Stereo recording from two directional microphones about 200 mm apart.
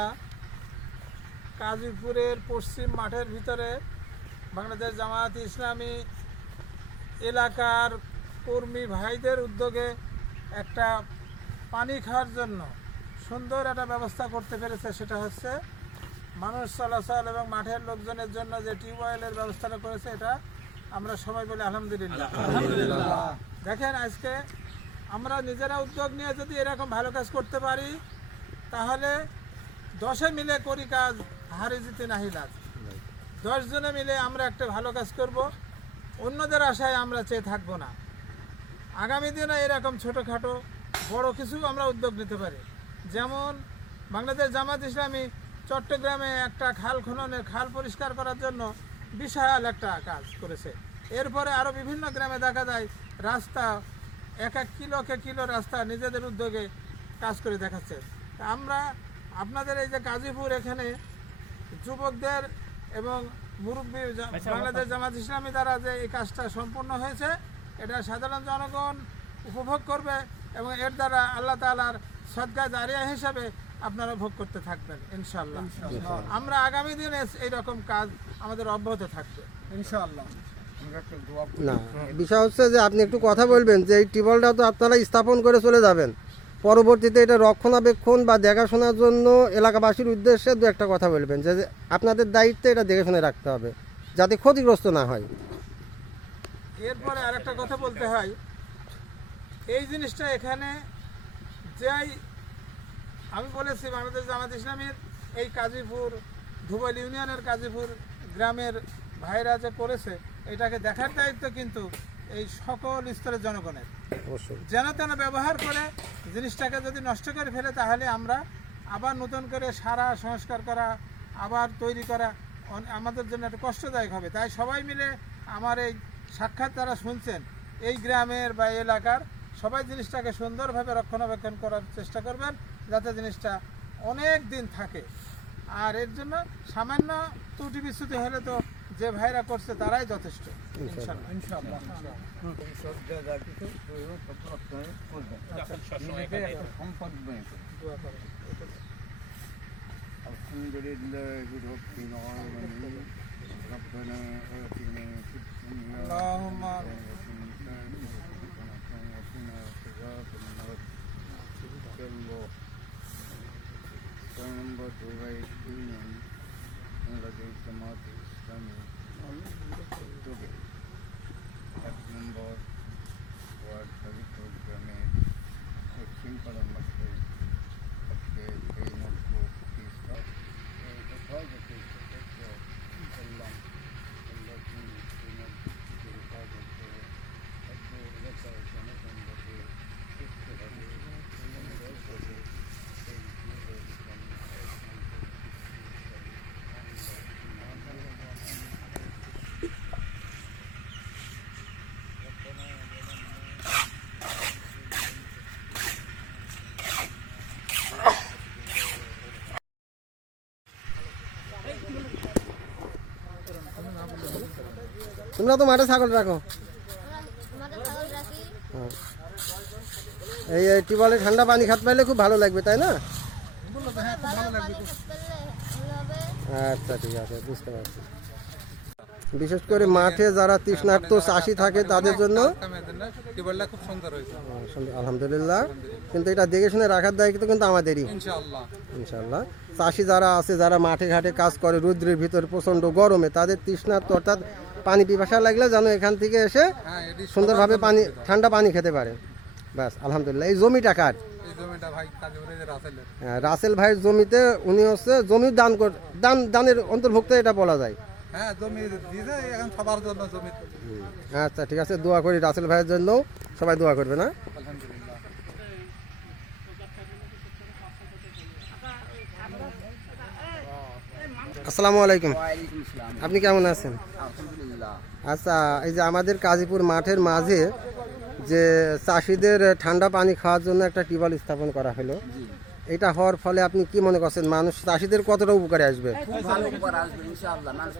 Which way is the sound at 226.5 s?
15° right (ahead or behind).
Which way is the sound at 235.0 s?
20° right (ahead or behind).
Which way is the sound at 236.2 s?
5° right (ahead or behind).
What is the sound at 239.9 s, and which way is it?
Speech, 5° right (ahead or behind).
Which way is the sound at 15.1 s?
Centre (ahead or behind).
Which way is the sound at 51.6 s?
10° left (ahead or behind).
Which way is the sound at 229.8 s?
20° right (ahead or behind).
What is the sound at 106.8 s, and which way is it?
Speech, 5° left (ahead or behind).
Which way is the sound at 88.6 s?
15° left (ahead or behind).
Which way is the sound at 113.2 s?
Centre (ahead or behind).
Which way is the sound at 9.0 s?
Centre (ahead or behind).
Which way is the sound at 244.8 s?
Centre (ahead or behind).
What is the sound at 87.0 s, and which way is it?
Speech, 15° left (ahead or behind).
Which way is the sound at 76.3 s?
Centre (ahead or behind).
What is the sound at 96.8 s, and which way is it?
Speech, 5° left (ahead or behind).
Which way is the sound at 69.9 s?
Centre (ahead or behind).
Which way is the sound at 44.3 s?
Centre (ahead or behind).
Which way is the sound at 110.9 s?
5° left (ahead or behind).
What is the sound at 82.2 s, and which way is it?
Speech, centre (ahead or behind).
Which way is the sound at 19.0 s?
5° right (ahead or behind).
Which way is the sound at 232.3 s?
25° right (ahead or behind).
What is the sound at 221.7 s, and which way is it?
Speech, 10° right (ahead or behind).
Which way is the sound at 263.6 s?
15° right (ahead or behind).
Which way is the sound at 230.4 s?
5° right (ahead or behind).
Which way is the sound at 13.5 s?
5° left (ahead or behind).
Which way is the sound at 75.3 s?
Centre (ahead or behind).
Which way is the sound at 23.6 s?
Centre (ahead or behind).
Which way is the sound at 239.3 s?
20° right (ahead or behind).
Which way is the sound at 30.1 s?
5° left (ahead or behind).